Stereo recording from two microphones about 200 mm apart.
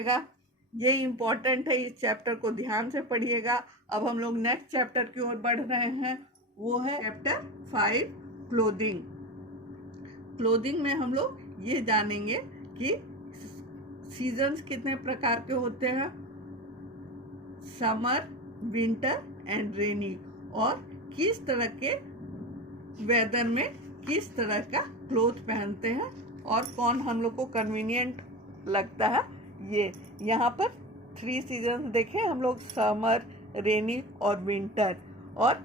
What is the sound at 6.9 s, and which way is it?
A woman's voice, 25° right (ahead or behind).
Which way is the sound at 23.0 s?
30° right (ahead or behind).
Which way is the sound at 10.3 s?
25° right (ahead or behind).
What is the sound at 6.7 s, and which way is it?
Speech, 35° right (ahead or behind).